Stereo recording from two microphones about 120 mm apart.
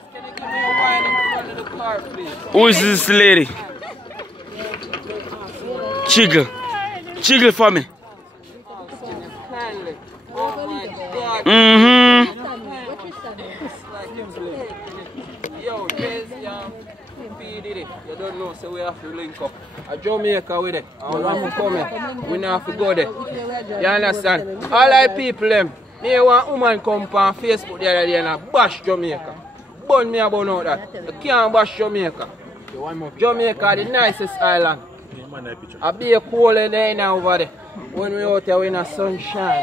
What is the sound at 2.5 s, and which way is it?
A man's voice, 5° left (ahead or behind).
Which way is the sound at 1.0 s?
10° left (ahead or behind).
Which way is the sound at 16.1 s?
10° right (ahead or behind).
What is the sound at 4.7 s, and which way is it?
Mechanisms, 40° left (ahead or behind).